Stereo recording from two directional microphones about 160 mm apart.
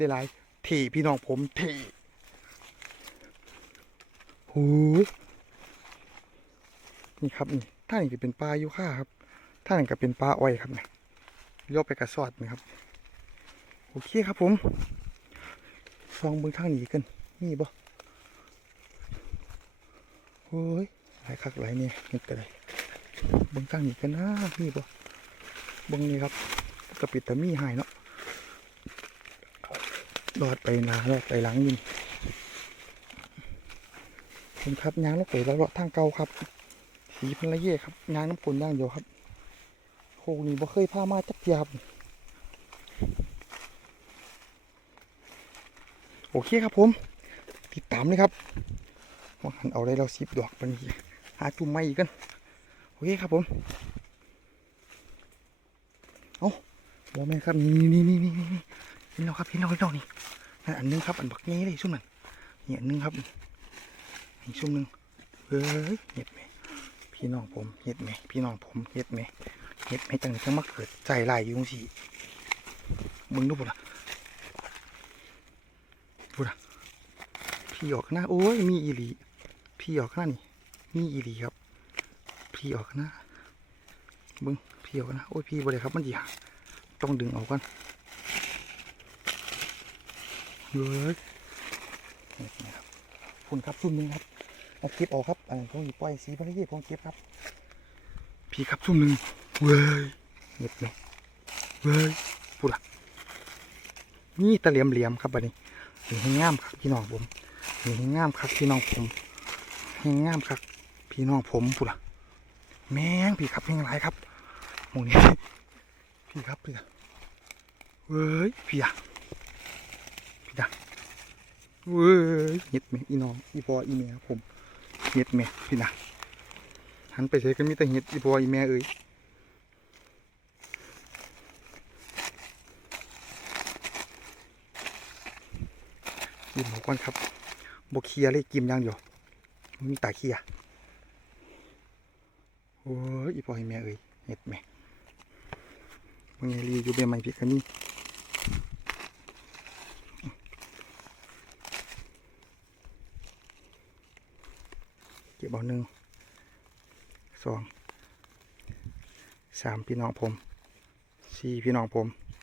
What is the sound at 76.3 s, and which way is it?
Speech, centre (ahead or behind).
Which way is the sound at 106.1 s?
25° left (ahead or behind).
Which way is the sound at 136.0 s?
10° left (ahead or behind).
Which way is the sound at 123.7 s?
45° right (ahead or behind).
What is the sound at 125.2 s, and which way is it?
Speech, 10° right (ahead or behind).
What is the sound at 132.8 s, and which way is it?
Crushing, 10° left (ahead or behind).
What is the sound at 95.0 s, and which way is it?
Speech, 50° right (ahead or behind).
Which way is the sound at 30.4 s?
60° right (ahead or behind).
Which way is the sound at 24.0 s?
20° right (ahead or behind).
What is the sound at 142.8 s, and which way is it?
Speech, 20° left (ahead or behind).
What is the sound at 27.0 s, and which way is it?
Speech, 25° right (ahead or behind).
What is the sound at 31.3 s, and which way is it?
Speech, 40° right (ahead or behind).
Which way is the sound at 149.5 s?
15° right (ahead or behind).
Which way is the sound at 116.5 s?
30° right (ahead or behind).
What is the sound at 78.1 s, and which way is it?
Speech, 5° right (ahead or behind).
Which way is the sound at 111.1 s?
20° left (ahead or behind).